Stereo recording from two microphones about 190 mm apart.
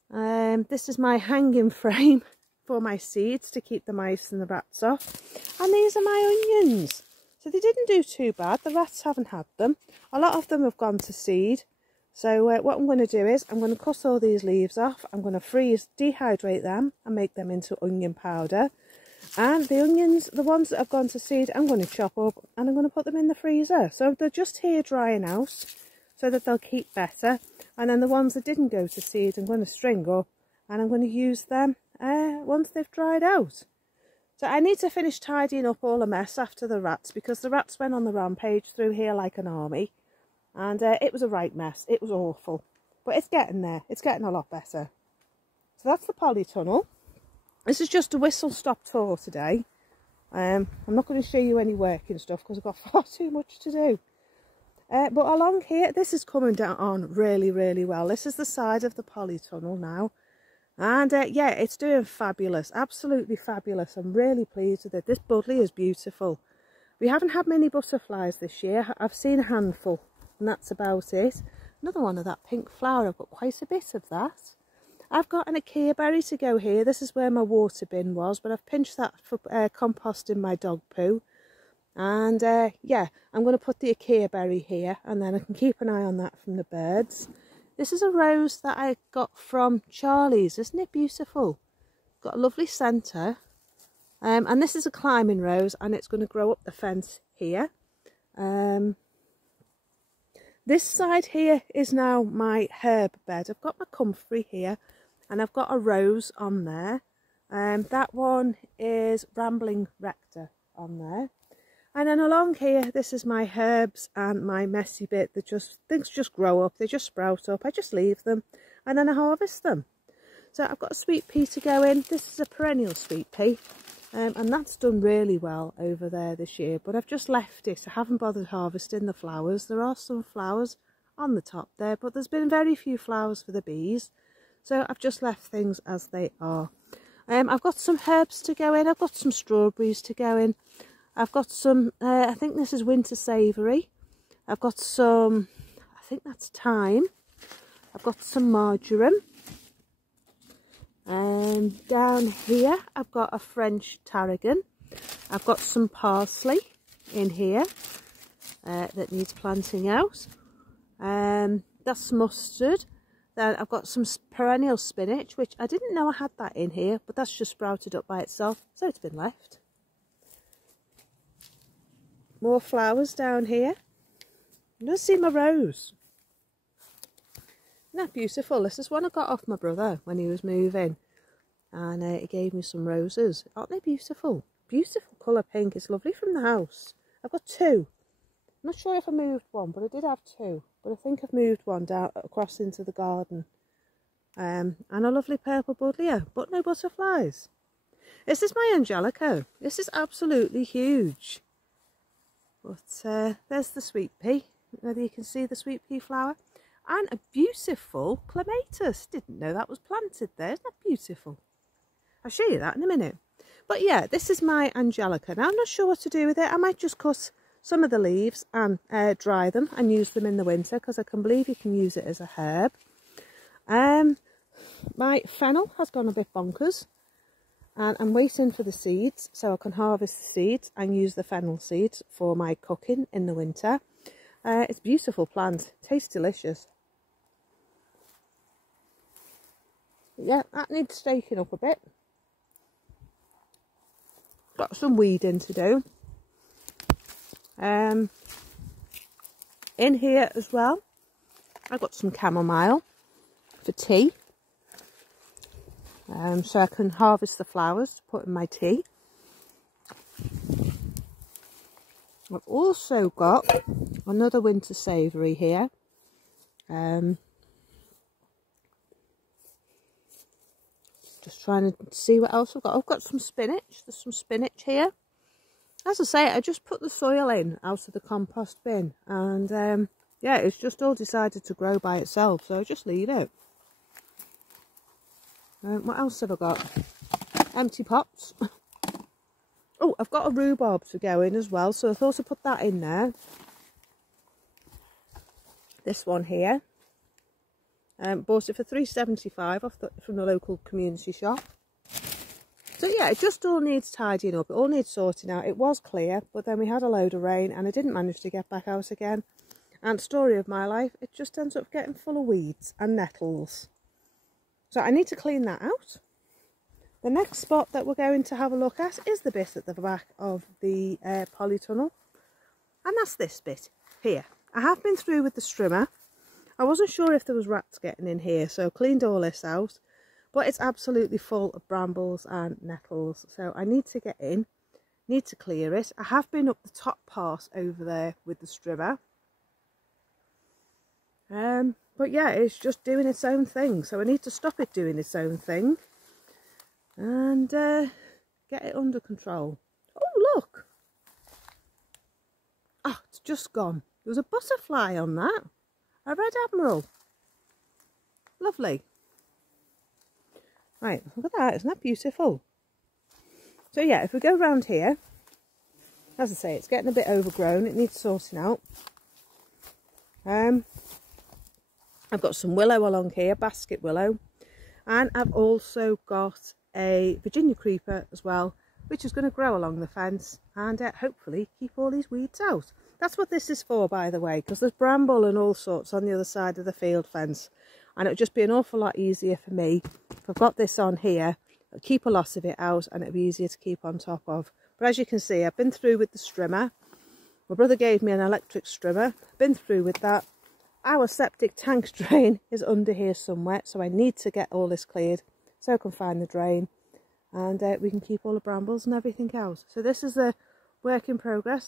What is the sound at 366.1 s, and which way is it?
Speech, 10° left (ahead or behind).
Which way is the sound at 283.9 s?
15° left (ahead or behind).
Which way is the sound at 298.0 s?
10° left (ahead or behind).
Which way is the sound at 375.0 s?
20° right (ahead or behind).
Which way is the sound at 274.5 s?
5° left (ahead or behind).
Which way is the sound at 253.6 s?
20° left (ahead or behind).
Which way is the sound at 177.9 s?
Centre (ahead or behind).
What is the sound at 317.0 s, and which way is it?
Speech, 5° left (ahead or behind).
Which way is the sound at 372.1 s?
Centre (ahead or behind).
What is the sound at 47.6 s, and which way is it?
Speech, centre (ahead or behind).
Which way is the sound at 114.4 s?
Centre (ahead or behind).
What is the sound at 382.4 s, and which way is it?
Speech, 20° right (ahead or behind).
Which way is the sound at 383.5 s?
Centre (ahead or behind).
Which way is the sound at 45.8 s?
25° left (ahead or behind).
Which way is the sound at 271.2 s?
25° left (ahead or behind).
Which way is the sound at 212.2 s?
10° left (ahead or behind).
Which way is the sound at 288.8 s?
25° left (ahead or behind).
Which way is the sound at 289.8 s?
5° left (ahead or behind).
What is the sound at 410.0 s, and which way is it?
Speech, 10° right (ahead or behind).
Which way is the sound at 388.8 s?
10° left (ahead or behind).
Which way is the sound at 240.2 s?
20° left (ahead or behind).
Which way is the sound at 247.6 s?
10° left (ahead or behind).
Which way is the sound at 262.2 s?
30° left (ahead or behind).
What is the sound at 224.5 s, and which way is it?
Speech, 25° left (ahead or behind).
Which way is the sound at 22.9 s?
10° left (ahead or behind).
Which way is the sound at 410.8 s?
25° right (ahead or behind).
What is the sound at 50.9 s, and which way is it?
Speech, 25° left (ahead or behind).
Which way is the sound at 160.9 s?
10° left (ahead or behind).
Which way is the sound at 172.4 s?
Centre (ahead or behind).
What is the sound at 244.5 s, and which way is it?
Speech, 5° left (ahead or behind).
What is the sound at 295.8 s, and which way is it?
Speech, 10° left (ahead or behind).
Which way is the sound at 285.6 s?
20° left (ahead or behind).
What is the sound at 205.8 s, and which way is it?
A woman's voice, 5° left (ahead or behind).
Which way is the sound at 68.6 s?
10° left (ahead or behind).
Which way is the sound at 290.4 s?
5° right (ahead or behind).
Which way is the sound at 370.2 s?
15° left (ahead or behind).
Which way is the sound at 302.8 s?
15° left (ahead or behind).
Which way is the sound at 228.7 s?
20° left (ahead or behind).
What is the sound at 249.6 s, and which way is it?
Speech, 10° left (ahead or behind).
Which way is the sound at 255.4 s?
20° left (ahead or behind).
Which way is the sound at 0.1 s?
Centre (ahead or behind).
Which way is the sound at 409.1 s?
35° right (ahead or behind).